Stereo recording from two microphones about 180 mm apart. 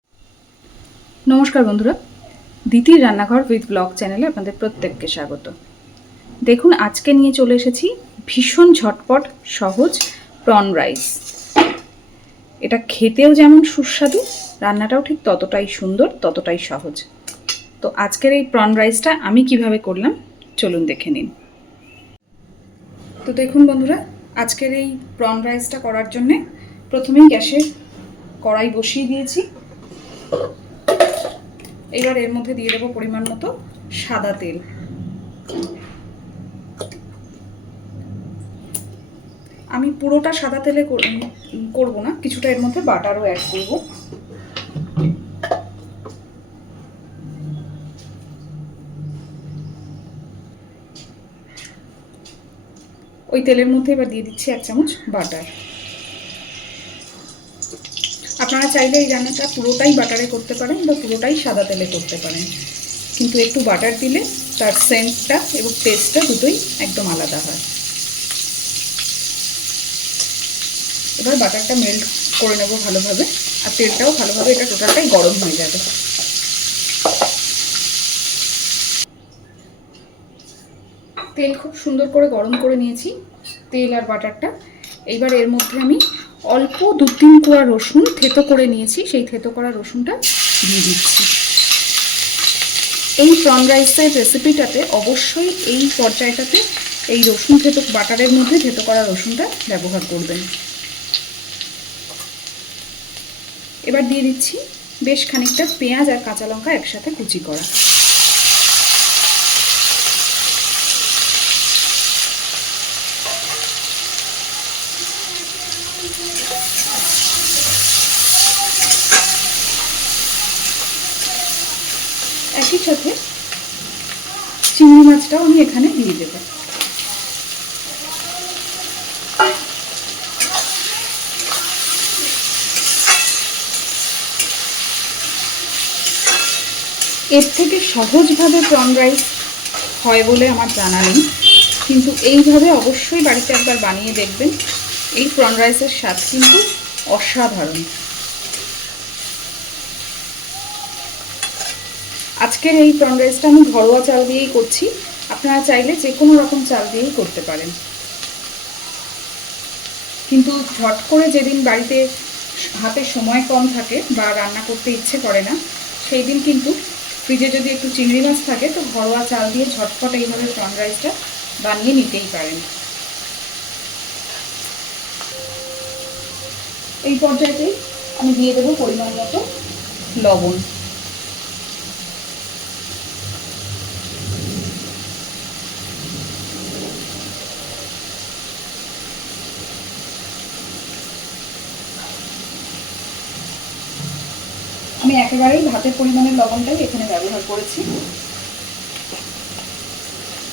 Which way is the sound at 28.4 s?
55° left (ahead or behind).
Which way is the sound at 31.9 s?
65° left (ahead or behind).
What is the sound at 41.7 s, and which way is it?
A woman's voice, 60° left (ahead or behind).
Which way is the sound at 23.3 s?
55° left (ahead or behind).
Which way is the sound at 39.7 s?
75° left (ahead or behind).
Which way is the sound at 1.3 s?
5° left (ahead or behind).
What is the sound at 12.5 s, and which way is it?
A woman's voice, 10° left (ahead or behind).